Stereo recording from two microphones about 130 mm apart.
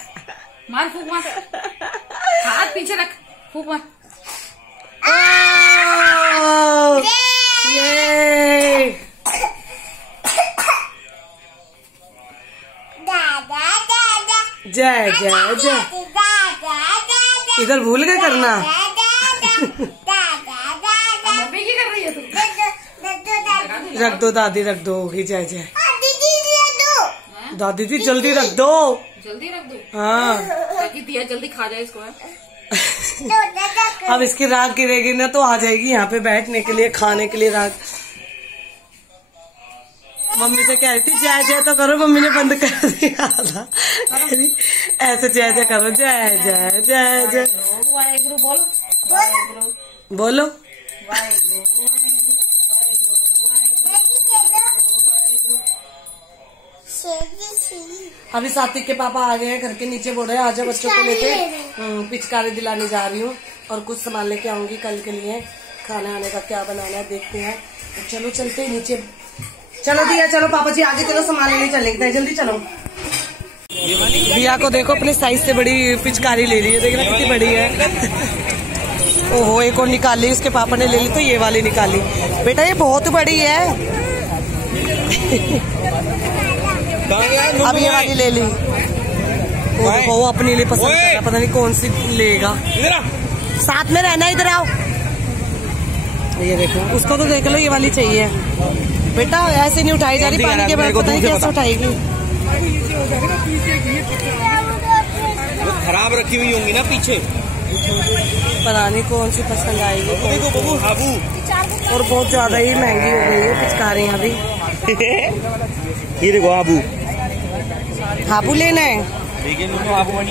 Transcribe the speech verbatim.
मार फूक मार, हाथ पीछे रख, फूक मार। ये जय जय जय, इधर भूल गए करना। मम्मी क्या कर रही है तू? रख दो दादी, रख दो होगी। जय जय दादी जी, जल्दी रख दो, जल्दी रख दो। हाँ ताकि दिया जल्दी खा जाए इसको। अब इसकी राख गिरेगी ना तो आ जाएगी यहाँ पे बैठने के लिए, खाने के लिए राख। मम्मी से कह रही थी जय जय तो करो, मम्मी ने बंद कर दिया था। ऐसे जय जय करो, जय जय जय जय। वाहेगुरु बोलो, वाहेगुरु बोलो, वाहेगुरु अभी सात्विक के पापा आ गए हैं घर के नीचे, बोल रहे हैं आजा बच्चों को लेके पिचकारी दिलाने जा रही हूँ और कुछ सामान लेके आऊंगी कल के लिए। खाना आने का क्या बनाना है देखते हैं। तो चलो चलते नीचे, चलो दिया चलो पापा जी आगे चलो, सामान लेने चलेंगे, जल्दी चलो। दिया को देखो अपने साइज से बड़ी पिचकारी ले रही है, देखना कितनी बड़ी है। ओहो एक और निकाली, उसके पापा ने ले ली तो ये वाली निकाली। बेटा ये बहुत बड़ी है। अब ये वाली ले ली, वो वो अपने लिए पसंद कर रहा है, पता नहीं कौन सी लेगा। साथ में रहना, इधर आओ। ये देखो उसको तो देख लो, ये वाली चाहिए बेटा। ऐसे नहीं उठाई जा रही पानी के बाद, पता नहीं कैसे उठाएगी। खराब रखी हुई होंगी ना पीछे, पता नहीं कौन सी पसंद आएगी। और बहुत ज्यादा ही महंगी हो गई है पिचकारियाँ अभी। ये देखो आबू, हाबू लेना है।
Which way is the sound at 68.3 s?
Centre (ahead or behind).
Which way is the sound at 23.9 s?
Centre (ahead or behind).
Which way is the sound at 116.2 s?
35° right (ahead or behind).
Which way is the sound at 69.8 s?
15° right (ahead or behind).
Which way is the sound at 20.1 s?
15° right (ahead or behind).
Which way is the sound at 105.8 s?
90° right.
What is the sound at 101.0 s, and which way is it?
Speech, centre (ahead or behind).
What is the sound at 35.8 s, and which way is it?
A woman's voice, 10° right (ahead or behind).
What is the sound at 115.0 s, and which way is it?
Speech, 90° right.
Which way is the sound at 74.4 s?
5° right (ahead or behind).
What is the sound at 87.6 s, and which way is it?
Speech, centre (ahead or behind).